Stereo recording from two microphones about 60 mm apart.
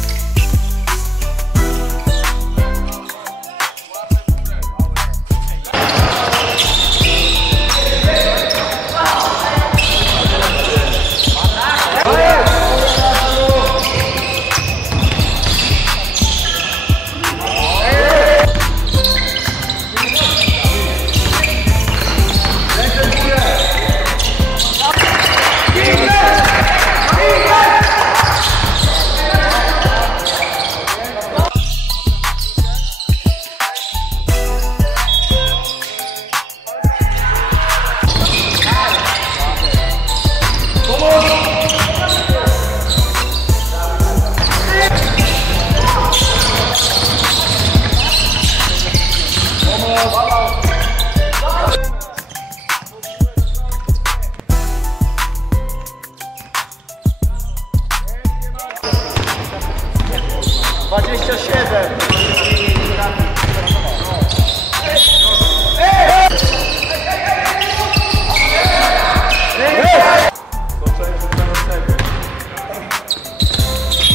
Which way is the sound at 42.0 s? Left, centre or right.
Centre.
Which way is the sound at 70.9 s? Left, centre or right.
Centre.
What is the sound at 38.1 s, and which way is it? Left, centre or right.
Basketball bounce, centre.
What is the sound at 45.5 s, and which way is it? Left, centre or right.
Music, centre.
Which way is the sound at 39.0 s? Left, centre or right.
Centre.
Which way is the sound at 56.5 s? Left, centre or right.
Centre.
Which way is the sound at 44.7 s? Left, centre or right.
Right.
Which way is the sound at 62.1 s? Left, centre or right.
Right.